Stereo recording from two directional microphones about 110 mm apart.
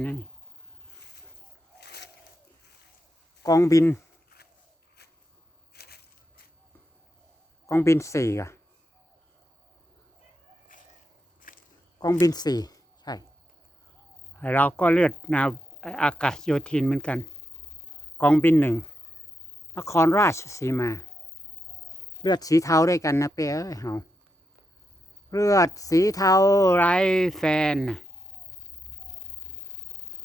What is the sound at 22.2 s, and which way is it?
Speech, 35° left (ahead or behind).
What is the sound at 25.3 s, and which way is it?
Speech, 30° left (ahead or behind).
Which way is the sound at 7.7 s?
25° left (ahead or behind).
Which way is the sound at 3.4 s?
30° left (ahead or behind).